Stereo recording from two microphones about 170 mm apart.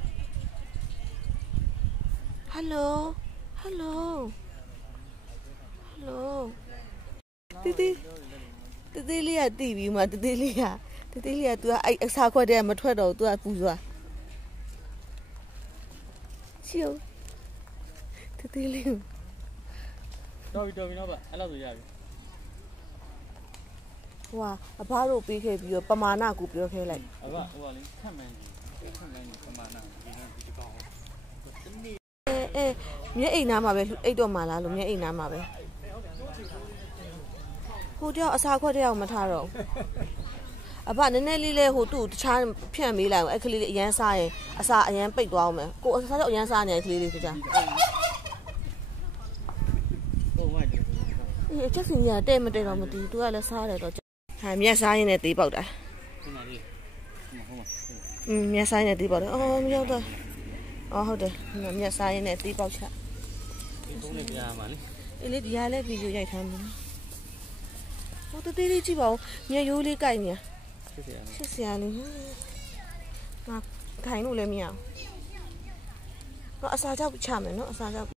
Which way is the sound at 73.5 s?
10° left (ahead or behind).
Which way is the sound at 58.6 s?
Centre (ahead or behind).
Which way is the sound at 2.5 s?
Centre (ahead or behind).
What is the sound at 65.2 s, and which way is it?
Speech, 5° left (ahead or behind).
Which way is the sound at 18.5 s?
5° left (ahead or behind).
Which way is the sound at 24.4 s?
10° left (ahead or behind).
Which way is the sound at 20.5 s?
25° left (ahead or behind).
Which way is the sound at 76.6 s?
5° left (ahead or behind).